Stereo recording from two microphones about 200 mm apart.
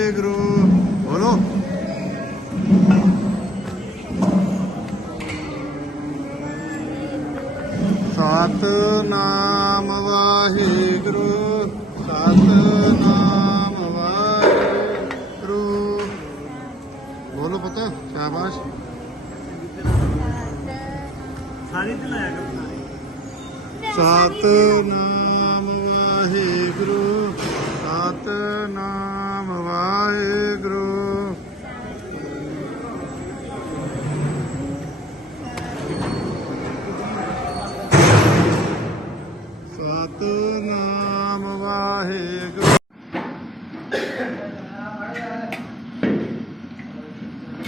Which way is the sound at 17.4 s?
20° right (ahead or behind).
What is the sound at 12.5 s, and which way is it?
Music, 25° right (ahead or behind).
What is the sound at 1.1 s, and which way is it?
Vehicle, centre (ahead or behind).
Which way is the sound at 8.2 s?
15° right (ahead or behind).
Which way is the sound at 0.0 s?
Centre (ahead or behind).